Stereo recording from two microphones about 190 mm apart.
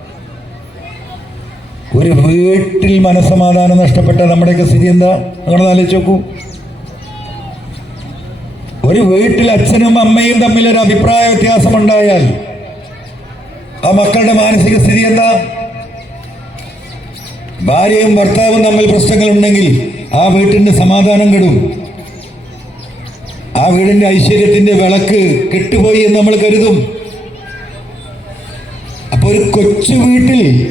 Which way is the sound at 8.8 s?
30° left (ahead or behind).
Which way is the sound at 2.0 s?
30° left (ahead or behind).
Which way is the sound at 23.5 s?
35° left (ahead or behind).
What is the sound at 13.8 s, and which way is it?
A man's voice, 30° left (ahead or behind).